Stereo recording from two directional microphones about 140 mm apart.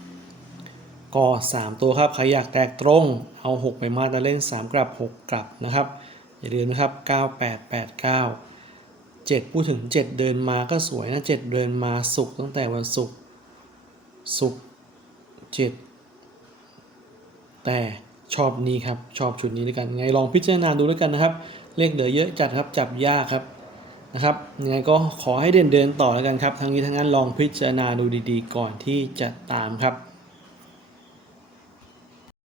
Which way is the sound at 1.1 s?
40° right (ahead or behind).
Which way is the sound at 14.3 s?
40° right (ahead or behind).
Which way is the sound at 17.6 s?
45° right (ahead or behind).